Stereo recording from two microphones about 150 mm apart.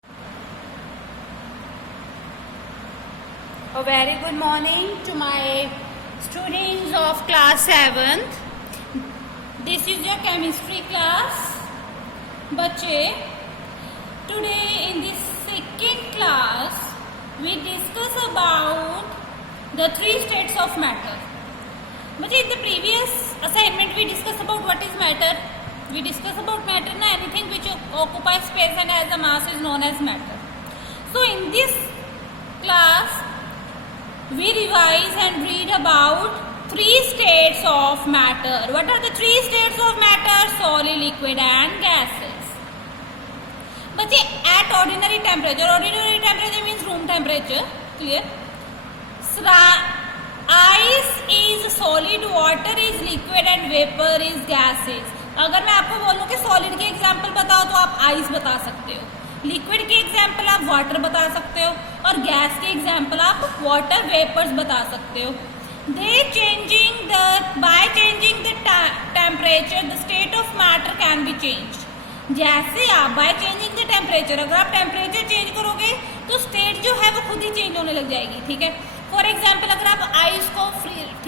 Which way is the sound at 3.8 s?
15° left (ahead or behind).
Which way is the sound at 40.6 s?
40° left (ahead or behind).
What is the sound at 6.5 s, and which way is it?
A woman's voice, 75° left (ahead or behind).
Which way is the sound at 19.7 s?
35° left (ahead or behind).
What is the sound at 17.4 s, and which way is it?
A woman's voice, 30° left (ahead or behind).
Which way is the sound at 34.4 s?
35° left (ahead or behind).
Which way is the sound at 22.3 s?
40° left (ahead or behind).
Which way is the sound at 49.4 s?
40° left (ahead or behind).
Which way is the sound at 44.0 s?
40° left (ahead or behind).